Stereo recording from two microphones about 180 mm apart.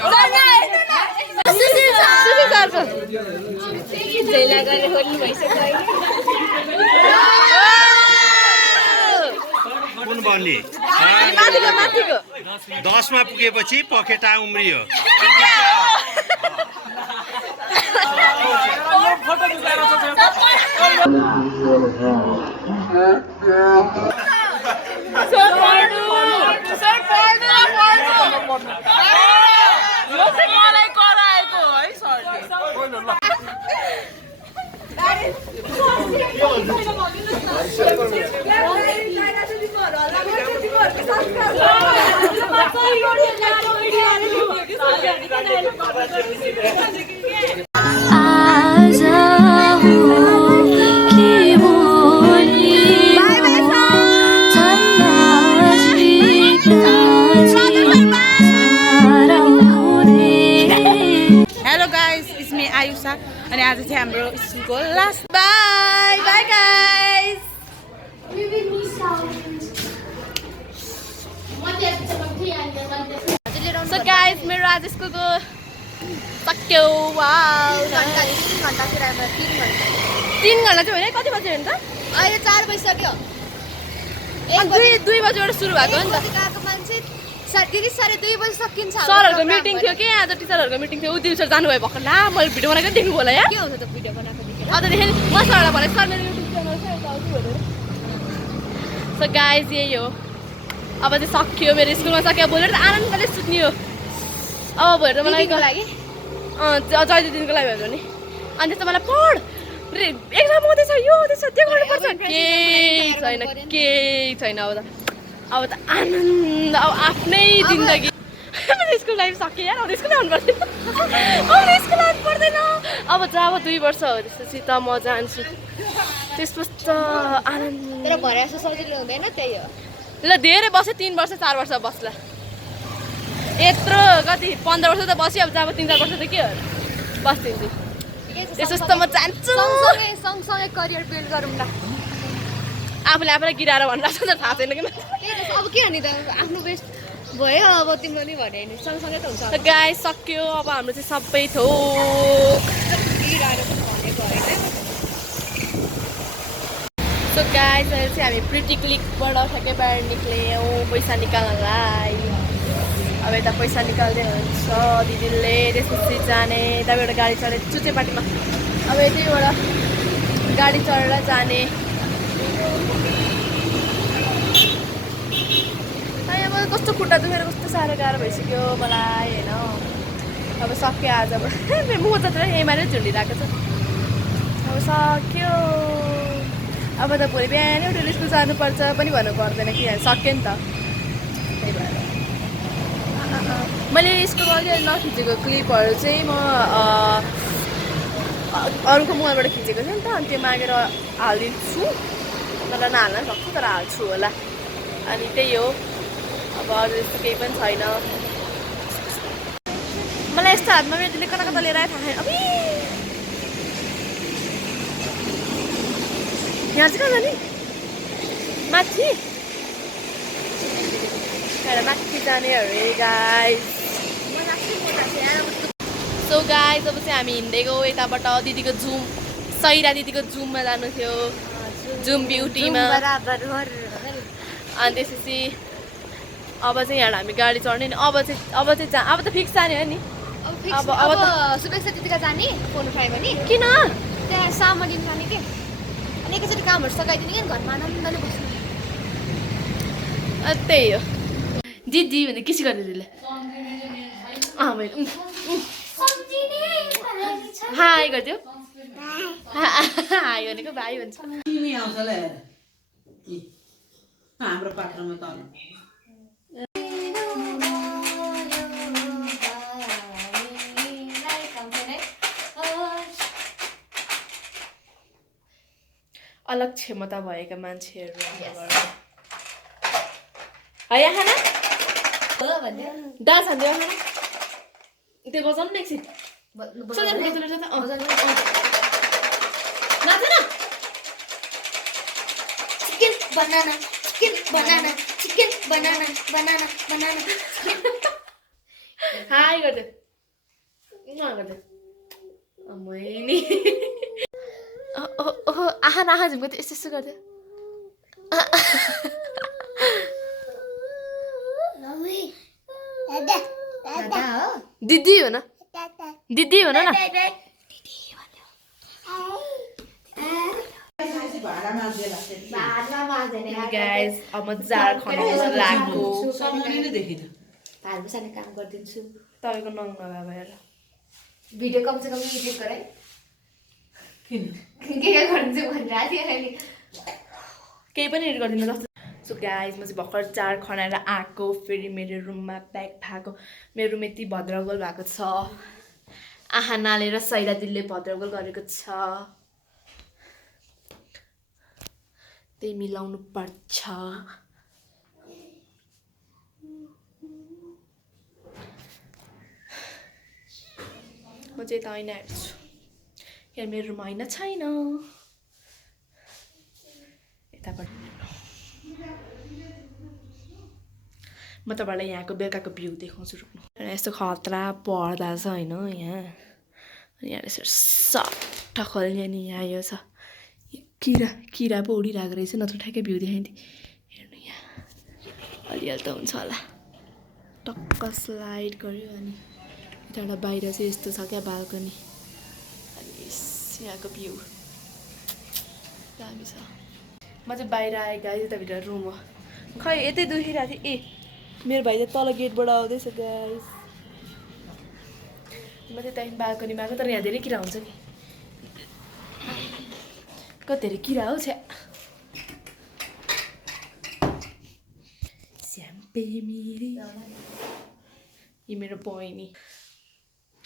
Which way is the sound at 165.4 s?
5° left (ahead or behind).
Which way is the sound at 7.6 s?
Centre (ahead or behind).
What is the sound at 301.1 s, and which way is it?
Speech, 45° right (ahead or behind).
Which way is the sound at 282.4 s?
30° right (ahead or behind).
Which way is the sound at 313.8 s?
Centre (ahead or behind).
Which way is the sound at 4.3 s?
50° left (ahead or behind).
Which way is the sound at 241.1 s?
30° left (ahead or behind).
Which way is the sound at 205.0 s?
10° left (ahead or behind).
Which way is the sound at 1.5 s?
60° left (ahead or behind).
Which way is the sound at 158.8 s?
30° left (ahead or behind).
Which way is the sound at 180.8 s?
10° left (ahead or behind).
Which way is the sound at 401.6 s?
30° right (ahead or behind).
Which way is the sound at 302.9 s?
45° right (ahead or behind).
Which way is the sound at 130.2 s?
5° left (ahead or behind).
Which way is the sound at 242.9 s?
40° left (ahead or behind).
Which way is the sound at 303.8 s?
45° right (ahead or behind).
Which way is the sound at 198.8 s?
15° left (ahead or behind).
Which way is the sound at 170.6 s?
15° left (ahead or behind).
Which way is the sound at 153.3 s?
45° left (ahead or behind).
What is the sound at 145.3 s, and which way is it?
Speech, 45° left (ahead or behind).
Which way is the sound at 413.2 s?
25° right (ahead or behind).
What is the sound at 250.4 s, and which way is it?
A woman's voice, 5° right (ahead or behind).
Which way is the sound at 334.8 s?
10° right (ahead or behind).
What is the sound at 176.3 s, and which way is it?
Speech, 15° left (ahead or behind).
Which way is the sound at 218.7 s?
10° left (ahead or behind).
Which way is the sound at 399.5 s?
10° left (ahead or behind).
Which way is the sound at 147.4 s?
45° left (ahead or behind).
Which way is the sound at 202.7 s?
15° left (ahead or behind).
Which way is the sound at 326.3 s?
60° left (ahead or behind).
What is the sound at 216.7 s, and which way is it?
Speech, 15° left (ahead or behind).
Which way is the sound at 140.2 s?
20° left (ahead or behind).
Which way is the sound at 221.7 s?
15° left (ahead or behind).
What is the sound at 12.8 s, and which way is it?
Speech, 65° right (ahead or behind).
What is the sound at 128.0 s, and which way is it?
A woman's voice, 45° left (ahead or behind).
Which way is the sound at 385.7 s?
5° left (ahead or behind).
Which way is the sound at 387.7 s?
5° right (ahead or behind).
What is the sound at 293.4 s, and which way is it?
Speech, 50° left (ahead or behind).